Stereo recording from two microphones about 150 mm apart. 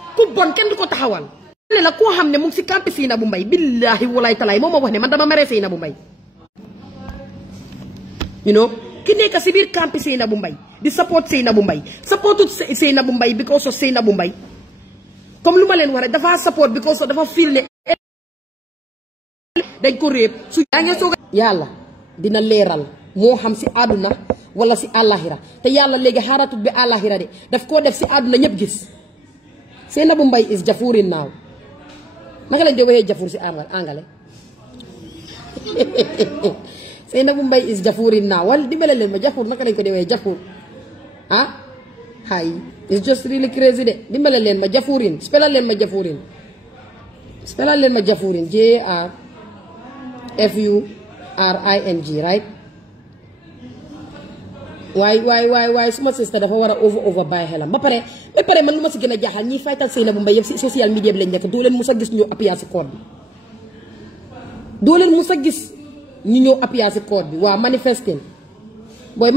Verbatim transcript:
ku bon kenn du ko taxawal ne la koo xam ne mu ngi si campi Sainabou Mbye billahi walaay talaay moo ma wax ne man dama mere Sainabou Mbye you know ki nekk si biir campi Sainabou Mbye di support Sainabou Mbye supportut Sainabou Mbye because of Sainabou Mbye comme lu ma leen wax rek dafa support because of dafa feel ne dañ ko réeb su yaa ngeen soog yàlla dina leeral moo xam si àdduna wala si àllaaxira te yàlla léegi xaaratut bi àllaaxira de daf koo def si àdduna ñëpp gis Sainabou Mbye is jafurin naaw naka lañ di waxee jafur si angale Sainabou Mbye is jafurin naaw wala dimbale leen ma jafur naka lañ ko di waxee jafur ah hay it's just really crazy de dimbale leen ma jafurin spellal leen ma jafurin spellal leen ma jafurin J R F U R I N G right waay waay waay waay suma sister dafa war a over over bàyyi xelam ba pare ba pare man lu ma si gën a jaaxal ñiy faytal Sainabou Mbye yëpp si social media bi lañ nekk doo leen mus a gis ñu appuyer si code bi doo leen mus a gis ñu ñëw appuyer si code bi waa manifesting booy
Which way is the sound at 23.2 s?
40° left (ahead or behind).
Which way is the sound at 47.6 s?
45° left (ahead or behind).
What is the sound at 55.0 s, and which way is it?
Speech, 45° left (ahead or behind).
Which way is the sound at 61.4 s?
50° left (ahead or behind).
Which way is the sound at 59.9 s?
30° left (ahead or behind).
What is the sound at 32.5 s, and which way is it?
A woman's voice, 45° left (ahead or behind).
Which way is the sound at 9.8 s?
20° left (ahead or behind).